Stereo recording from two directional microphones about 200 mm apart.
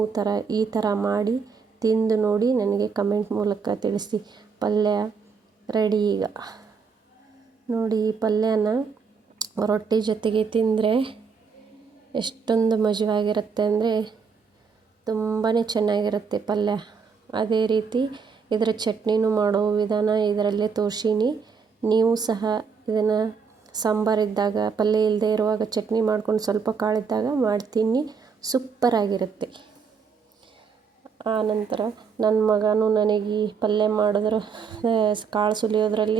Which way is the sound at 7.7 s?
15° right (ahead or behind).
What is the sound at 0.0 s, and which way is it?
Speech, 20° right (ahead or behind).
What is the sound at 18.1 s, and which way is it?
Speech, 20° right (ahead or behind).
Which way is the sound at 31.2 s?
25° right (ahead or behind).